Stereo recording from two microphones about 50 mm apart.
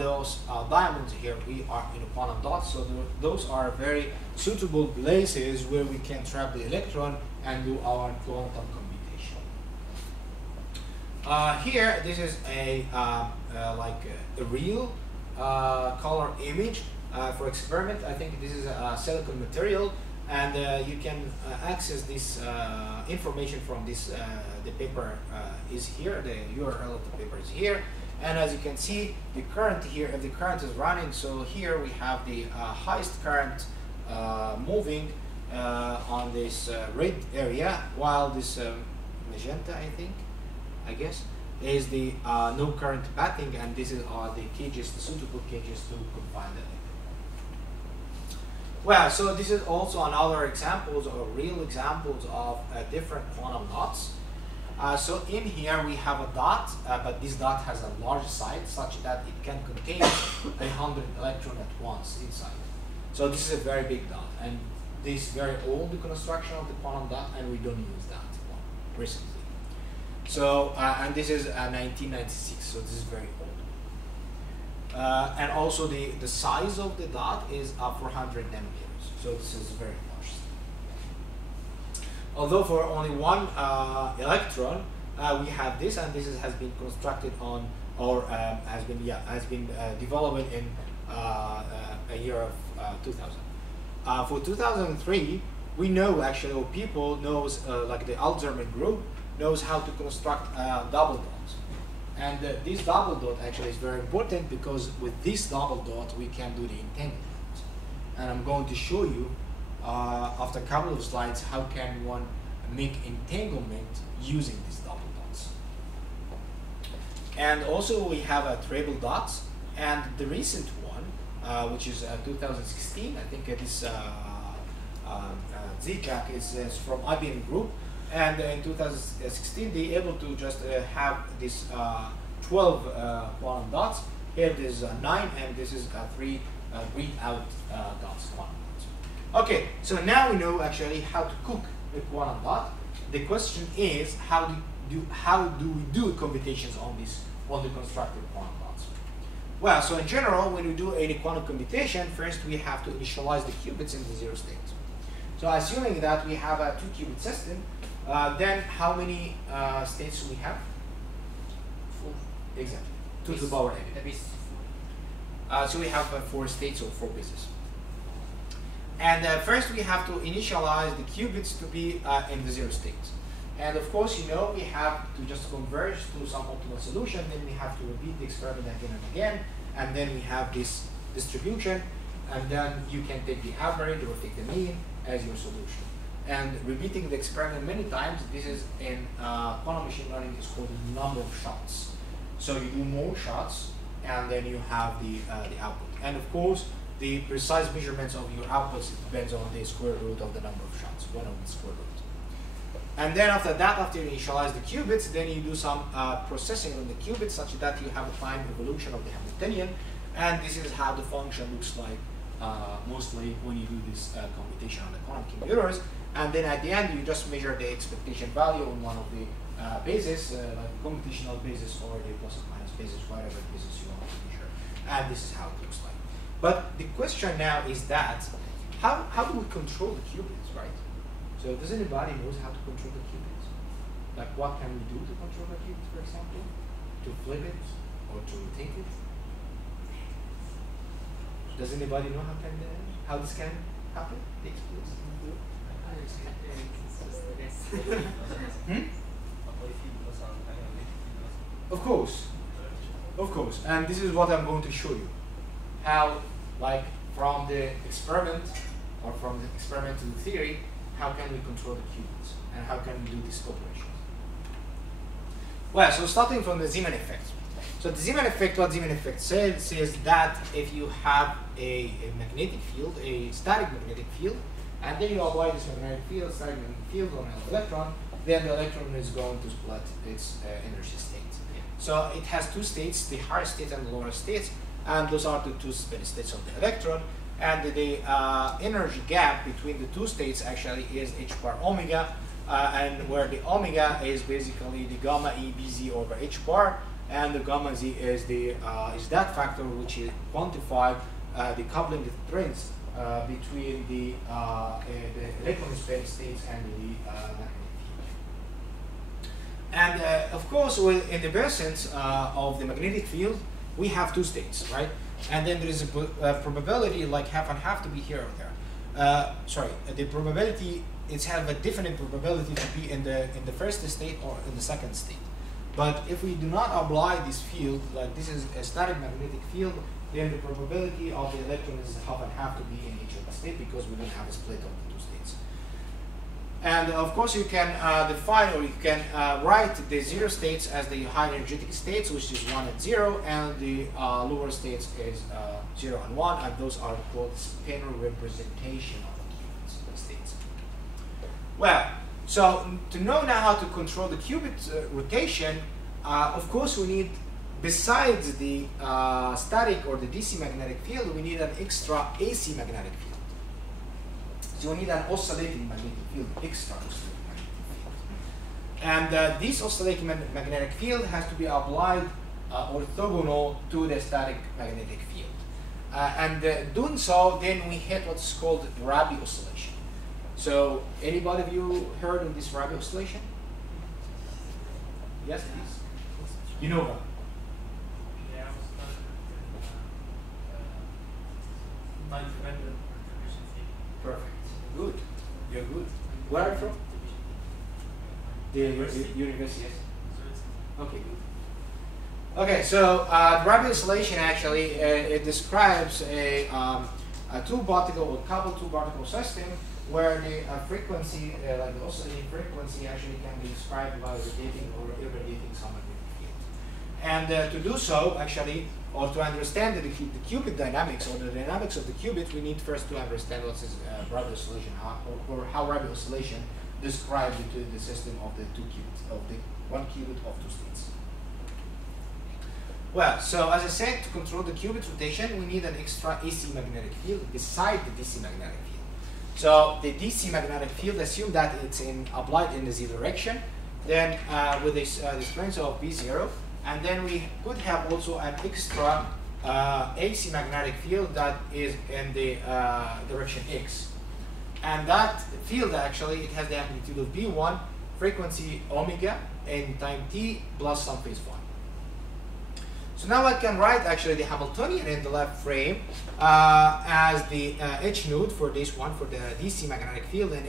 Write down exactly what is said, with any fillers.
Those uh, diamonds here, we are in a quantum dot, so those are very suitable places where we can trap the electron and do our quantum computation. Uh, here, this is a uh, uh, like a, a real uh, color image uh, for experiment. I think this is a silicon material, and uh, you can uh, access this uh, information from this. Uh, the paper uh, is here. The U R L of the paper is here. And as you can see, the current here, if the current is running, so here we have the uh, highest current uh, moving uh, on this uh, red area, while this um, magenta, I think, I guess, is the uh, no current pathing, and this is are the cages, the suitable cages to confine the electron. Well, so this is also another examples or real examples of uh, different quantum dots. Uh, so in here we have a dot, uh, but this dot has a large size such that it can contain a hundred electrons at once inside. So this is a very big dot, and this is very old construction of the quantum dot, and we don't use that one recently. So uh, and this is uh, nineteen ninety-six, so this is very old. Uh, and also the the size of the dot is uh, four hundred nanometers, so this is very large. Although for only one uh, electron, uh, we have this, and this is, has been constructed on, or um, has been yeah has been uh, developed in uh, uh, a year of uh, two thousand. Uh, for two thousand three, we know actually, or people knows uh, like the Alzheimer group knows how to construct uh, double dots, and uh, this double dot actually is very important because with this double dot we can do the intended dot, and I'm going to show you. Uh, after a couple of slides, how can one make entanglement using these double dots? And also we have a triple dots, and the recent one, uh, which is uh, two thousand sixteen, I think it is uh, uh, uh, Z-Jack is, is from I B M Group, and uh, in two thousand sixteen they able to just uh, have this uh, twelve uh, quantum dots. Here there's uh, nine, and this is uh, three uh, grayed out uh, dots. Quantum. Okay, so now we know actually how to cook a quantum dot. The question is how do, do how do we do computations on this on the constructed quantum dots? Well, so in general, when we do any quantum computation, first we have to initialize the qubits in the zero state. So assuming that we have a two qubit system, uh, then how many uh, states do we have? Four. Exactly. Two to the power n. Uh, so we have uh, four states or four bases. And uh, first we have to initialize the qubits to be uh, in the zero state. And of course, you know, we have to just converge to some optimal solution, then we have to repeat the experiment again and again, and then we have this distribution, and then you can take the average or take the mean as your solution. And repeating the experiment many times, this is in uh, quantum machine learning is called the number of shots. So you do more shots, and then you have the, uh, the output. And of course, the precise measurements of your outputs depends on the square root of the number of shots, one of the square root. And then after that, after you initialize the qubits, then you do some uh, processing on the qubits such that you have a time evolution of the Hamiltonian, and this is how the function looks like uh, mostly when you do this uh, computation on the quantum computers. And then at the end, you just measure the expectation value on one of the uh, bases, uh, like computational basis or the plus or minus basis, whatever basis you want to measure. And this is how it looks like. But the question now is that, how, how do we control the qubits, right? So does anybody knows how to control the qubits? Like what can we do to control the qubits, for example? To flip it or to rotate it? Does anybody know how can uh, how this can happen? Takes place. hmm? Of course, of course, and this is what I'm going to show you. How, like, from the experiment or from the experiment to the theory, how can we control the qubits and how can we do these operations? Well, so starting from the Zeeman effect. So the Zeeman effect, what Zeeman effect says, says that if you have a, a magnetic field, a static magnetic field, and then you apply this magnetic field, static magnetic field on an electron, then the electron is going to split its uh, energy state. So it has two states, the higher state and the lower states, and those are the two spin states of the electron. And the, the uh, energy gap between the two states actually is h bar omega, uh, and where the omega is basically the gamma E B Z over h bar, and the gamma Z is the uh, is that factor which is quantified uh, the coupling difference uh, between the, uh, uh, the electron spin states and the uh, magnetic field. And uh, of course, in the presence uh, of the magnetic field, we have two states, right? And then there is a, a probability like half and half to be here or there. Uh, sorry, the probability, it's have a definite probability to be in the in the first state or in the second state. But if we do not apply this field, like this is a static magnetic field, then the probability of the electron is half and half to be in each of the state because we don't have a split of the two states. And of course, you can uh, define or you can uh, write the zero states as the high energetic states, which is one and zero, and the uh, lower states is uh, zero and one, and those are called spinor representation of the qubit states. Well, so to know now how to control the qubit uh, rotation, uh, of course we need, besides the uh, static or the D C magnetic field, we need an extra A C magnetic field. So we need an oscillating magnetic field, extra oscillating magnetic field. And uh, this oscillating ma magnetic field has to be applied uh, orthogonal to the static magnetic field. Uh, and uh, doing so, then we hit what's called Rabi oscillation. So anybody of you heard of this Rabi oscillation? Yes, please. You know that. Perfect. Good. You're good. Where are you from? The university. University, yes. Okay, good. Okay, so uh, Rabi oscillation actually uh, it describes a, um, a two-particle or coupled two-particle system where the uh, frequency, uh, like the oscillating frequency, actually can be described by rotating or irradiating some magnetic field. And uh, to do so, actually, or to understand the, the qubit dynamics or the dynamics of the qubit, we need first to understand what is uh, Rabi oscillation, how, or, or how Rabi oscillation describes the, the system of the two qubits, of the one qubit of two states. Well, so as I said, to control the qubit rotation, we need an extra A C magnetic field beside the D C magnetic field. So the D C magnetic field, assume that it's in applied in the z direction, then uh, with this uh, difference of B zero. And then we could have also an extra uh, A C magnetic field that is in the uh, direction X. And that field actually, it has the amplitude of B one, frequency omega, and time t plus some phase phi. So now I can write actually the Hamiltonian in the left frame uh, as the uh, H node for this one, for the D C magnetic field, and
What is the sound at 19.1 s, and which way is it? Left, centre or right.
Speech, centre.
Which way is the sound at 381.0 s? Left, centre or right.
Centre.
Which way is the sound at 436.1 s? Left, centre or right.
Centre.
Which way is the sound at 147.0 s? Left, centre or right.
Right.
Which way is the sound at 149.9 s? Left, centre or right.
Centre.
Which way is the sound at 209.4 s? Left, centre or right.
Right.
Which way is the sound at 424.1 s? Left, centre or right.
Centre.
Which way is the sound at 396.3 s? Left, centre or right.
Right.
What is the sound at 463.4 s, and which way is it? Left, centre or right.
Speech, centre.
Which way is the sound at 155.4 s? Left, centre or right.
Centre.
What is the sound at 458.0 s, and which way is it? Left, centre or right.
Speech, right.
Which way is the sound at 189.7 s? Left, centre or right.
Right.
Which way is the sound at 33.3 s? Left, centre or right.
Centre.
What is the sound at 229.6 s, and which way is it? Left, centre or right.
Speech, right.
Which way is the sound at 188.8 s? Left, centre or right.
Centre.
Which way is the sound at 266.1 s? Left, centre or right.
Centre.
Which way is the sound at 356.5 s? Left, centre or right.
Right.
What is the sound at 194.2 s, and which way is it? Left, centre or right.
Speech, right.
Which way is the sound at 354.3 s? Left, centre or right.
Centre.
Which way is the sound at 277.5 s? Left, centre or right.
Right.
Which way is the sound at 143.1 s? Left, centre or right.
Right.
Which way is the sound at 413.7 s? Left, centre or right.
Right.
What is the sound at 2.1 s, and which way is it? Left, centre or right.
Speech, centre.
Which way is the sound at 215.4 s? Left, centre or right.
Centre.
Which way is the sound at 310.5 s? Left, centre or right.
Right.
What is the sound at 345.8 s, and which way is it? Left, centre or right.
A man's voice, centre.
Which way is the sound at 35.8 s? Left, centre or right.
Centre.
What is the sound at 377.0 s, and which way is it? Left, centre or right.
Speech, centre.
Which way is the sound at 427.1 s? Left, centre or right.
Right.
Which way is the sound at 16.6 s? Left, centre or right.
Right.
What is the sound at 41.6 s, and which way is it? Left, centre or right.
Speech, centre.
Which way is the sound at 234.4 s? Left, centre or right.
Right.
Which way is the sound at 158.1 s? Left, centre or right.
Right.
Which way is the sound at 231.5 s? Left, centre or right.
Right.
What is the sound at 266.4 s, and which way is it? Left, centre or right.
A man's voice, centre.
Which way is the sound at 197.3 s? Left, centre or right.
Centre.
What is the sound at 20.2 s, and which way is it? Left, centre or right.
Speech, right.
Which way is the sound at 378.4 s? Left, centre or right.
Centre.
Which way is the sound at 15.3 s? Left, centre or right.
Right.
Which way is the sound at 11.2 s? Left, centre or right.
Right.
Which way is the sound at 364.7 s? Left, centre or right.
Centre.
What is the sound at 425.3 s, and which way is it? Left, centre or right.
A woman's voice, right.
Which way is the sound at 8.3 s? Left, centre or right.
Right.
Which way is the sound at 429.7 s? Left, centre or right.
Right.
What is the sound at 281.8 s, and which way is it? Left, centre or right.
Speech, right.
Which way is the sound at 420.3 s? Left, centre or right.
Centre.